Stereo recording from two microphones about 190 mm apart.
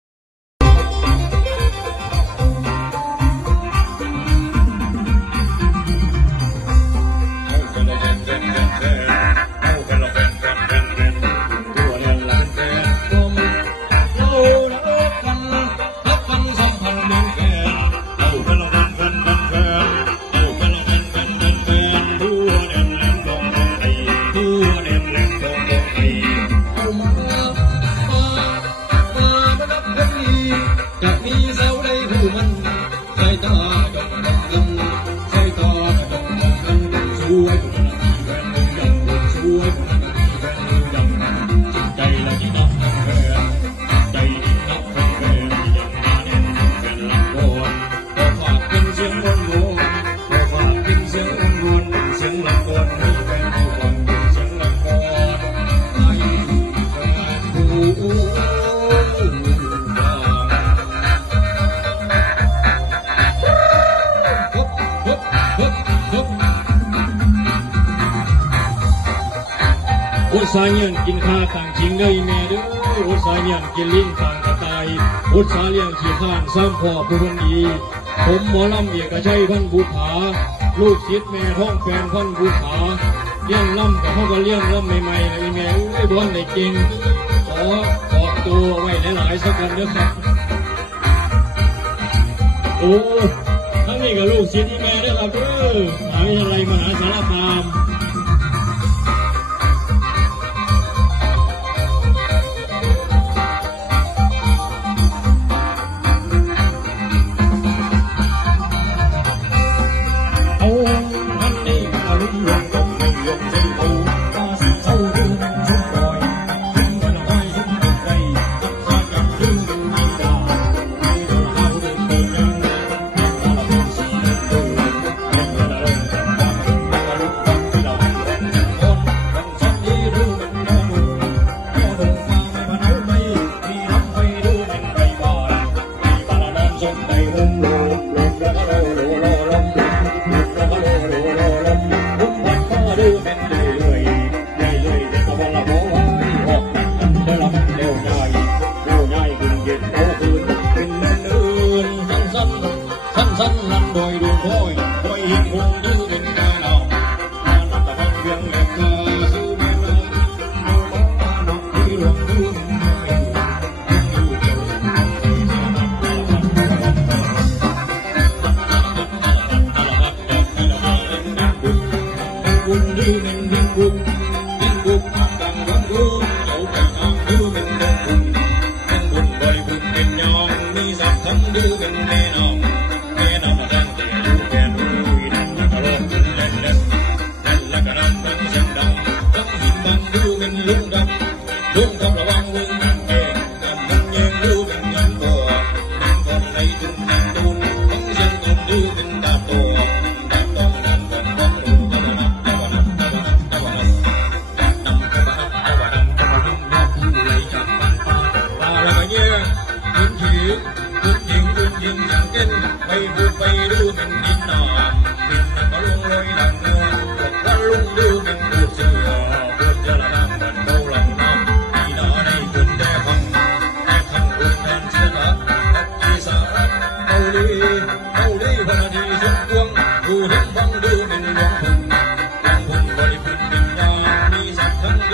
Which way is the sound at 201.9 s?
65° right (ahead or behind).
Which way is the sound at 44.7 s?
60° right (ahead or behind).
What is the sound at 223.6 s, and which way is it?
Music, 70° right (ahead or behind).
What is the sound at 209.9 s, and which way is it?
Jingle bell, 65° right (ahead or behind).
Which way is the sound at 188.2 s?
65° right (ahead or behind).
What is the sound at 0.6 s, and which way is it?
Music, centre (ahead or behind).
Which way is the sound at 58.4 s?
60° right (ahead or behind).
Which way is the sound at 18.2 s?
40° right (ahead or behind).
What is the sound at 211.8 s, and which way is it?
Music, 65° right (ahead or behind).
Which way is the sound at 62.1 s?
60° right (ahead or behind).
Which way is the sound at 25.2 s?
55° right (ahead or behind).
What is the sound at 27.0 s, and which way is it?
Music, 60° right (ahead or behind).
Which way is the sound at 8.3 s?
60° right (ahead or behind).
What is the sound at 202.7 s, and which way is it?
Music, 65° right (ahead or behind).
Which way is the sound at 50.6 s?
60° right (ahead or behind).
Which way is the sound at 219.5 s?
65° right (ahead or behind).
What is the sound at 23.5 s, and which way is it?
Music, 45° right (ahead or behind).